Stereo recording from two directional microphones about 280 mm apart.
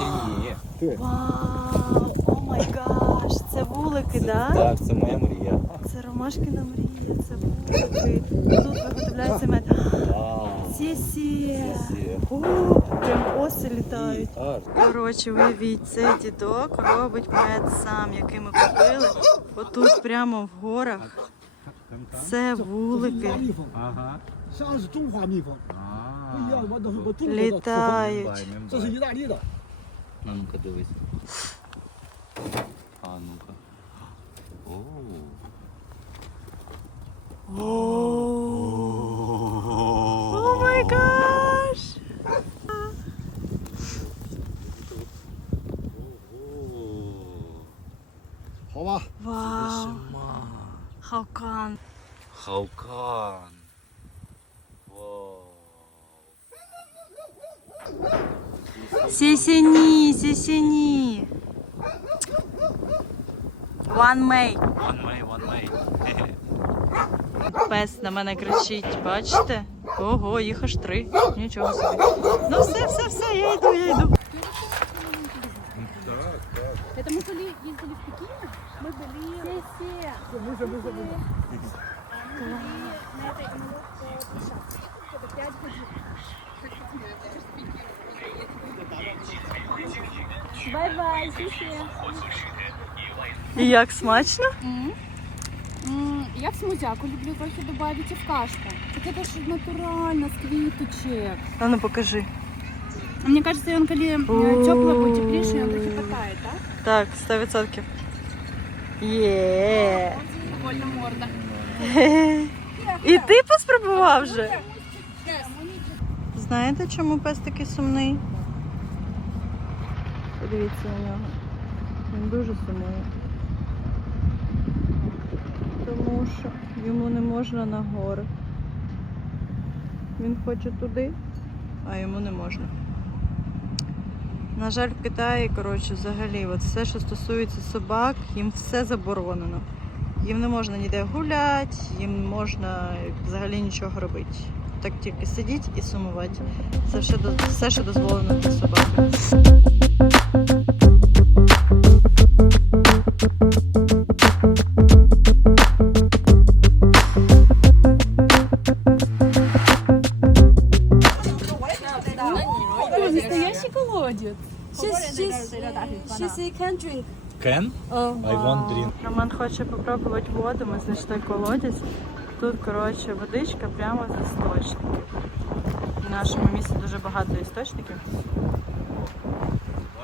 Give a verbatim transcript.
Вау, о май гаш, це вулики, так? Да? Так, це моя мрія. Це Ромашкина мрія, це вулики. Тут виготовляється мед. Сі-сі. О, прям оси літають. Коротше, уявіть, цей дідок робить мед сам, який ми купили. Отут прямо в горах. Це вулики. Літають. На, ну-ка, дивись. А, ну-ка. О май гаш! Вау! Хаукан! Хаукан! Вау! Сесени, сесени. One May. One May, one May. Пес на мене кричить, бачите? Ого, їх аж три. Нічого собі. Ну все, все, все, я йду, я йду. Это мы были, ездили в Пекин, мы были все. Мы были на этой площадке. Это пять годин. Бай-бай, сісі. І як, смачно? Mm-hmm. Mm, я в смузяку люблю трохи добавити в кашку. Так это ж натурально, с квіточек. А ну покажи. Мне кажется, он коли теплый будет теплейший, он трохи потает, да? Так, сто відсотків. Є. Больно морда. І ти поспробував вже? Знаєте, чому пес такий сумний? Подивіться на нього. Він дуже сумує. Тому що йому не можна на гори. Він хоче туди, а йому не можна. На жаль, в Китаї, коротше, взагалі, от все, що стосується собак, їм все заборонено. Їм не можна ніде гуляти, їм можна взагалі нічого робити. Так тільки сидіть і сумувати. Це все, все що дозволено для собаки. Настоящий колодец. She say can drink. Can? Oh. I won't drink. Роман хоче попробувати воду, ми знайшли колодязь. Тут, коротше, водичка прямо з істочників. В нашому місті дуже багато істочників.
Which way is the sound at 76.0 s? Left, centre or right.
Left.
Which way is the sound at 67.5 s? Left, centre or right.
Centre.